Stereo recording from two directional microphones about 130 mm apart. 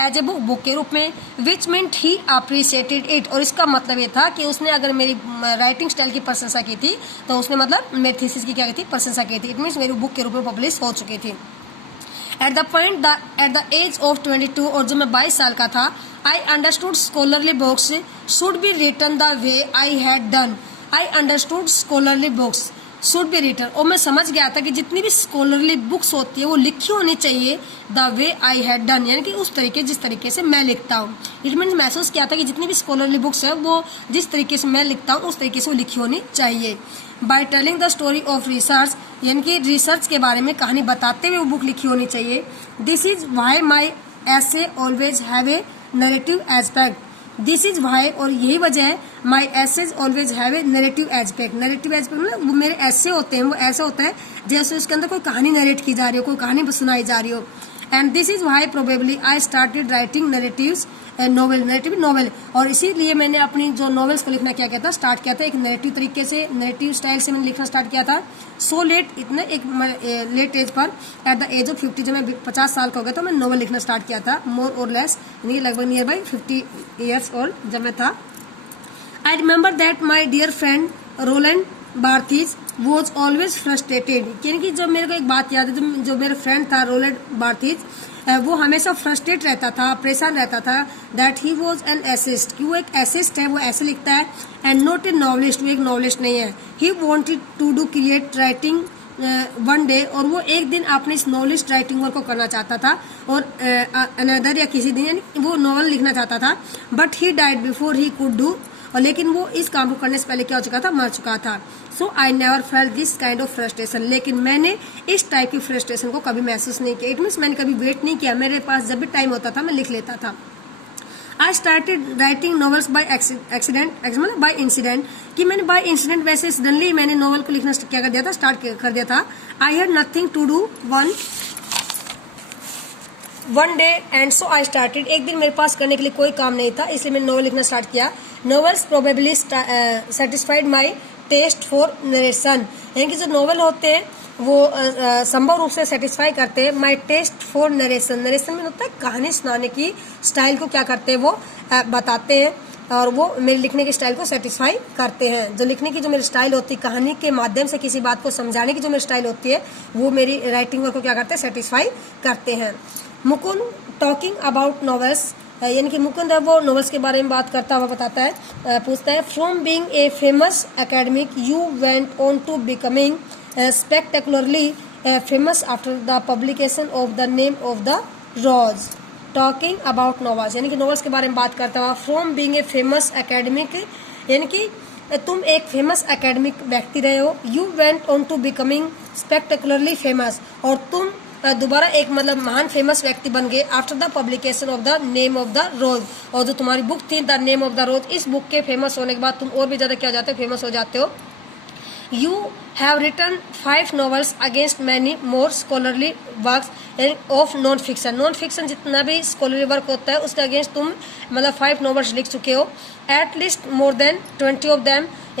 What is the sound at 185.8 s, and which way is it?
Speech, 20° left (ahead or behind).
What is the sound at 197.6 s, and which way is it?
A woman's voice, 15° left (ahead or behind).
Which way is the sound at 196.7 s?
45° left (ahead or behind).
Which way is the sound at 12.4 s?
20° left (ahead or behind).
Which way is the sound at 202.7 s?
15° left (ahead or behind).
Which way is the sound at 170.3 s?
25° left (ahead or behind).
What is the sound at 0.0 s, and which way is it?
A woman's voice, 15° left (ahead or behind).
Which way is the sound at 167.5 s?
20° left (ahead or behind).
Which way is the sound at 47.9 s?
25° left (ahead or behind).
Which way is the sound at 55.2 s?
30° left (ahead or behind).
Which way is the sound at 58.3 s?
30° left (ahead or behind).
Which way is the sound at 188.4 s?
25° left (ahead or behind).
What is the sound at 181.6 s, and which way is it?
Speech, 20° left (ahead or behind).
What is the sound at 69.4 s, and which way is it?
A woman's voice, 30° left (ahead or behind).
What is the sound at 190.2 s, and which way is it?
Speech, 25° left (ahead or behind).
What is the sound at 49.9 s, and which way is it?
A woman's voice, 25° left (ahead or behind).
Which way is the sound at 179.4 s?
20° left (ahead or behind).